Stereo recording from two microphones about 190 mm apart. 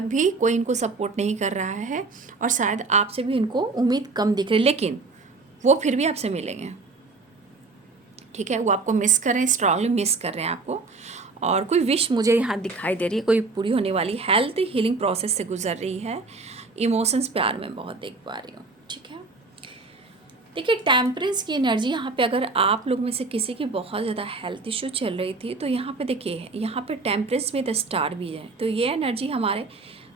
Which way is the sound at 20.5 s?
25° right (ahead or behind).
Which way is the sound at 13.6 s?
30° right (ahead or behind).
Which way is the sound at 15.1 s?
30° right (ahead or behind).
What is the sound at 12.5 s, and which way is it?
A woman's voice, 5° left (ahead or behind).